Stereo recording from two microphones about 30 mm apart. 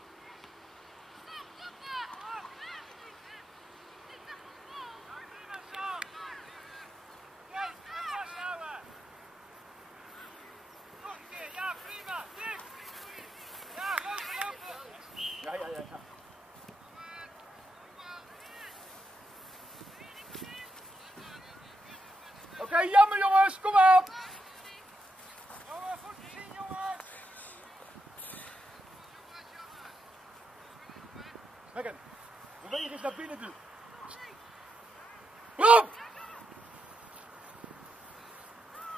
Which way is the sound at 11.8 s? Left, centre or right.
Centre.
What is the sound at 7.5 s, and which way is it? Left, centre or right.
Boat, centre.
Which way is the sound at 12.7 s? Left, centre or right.
Centre.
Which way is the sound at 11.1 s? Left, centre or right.
Right.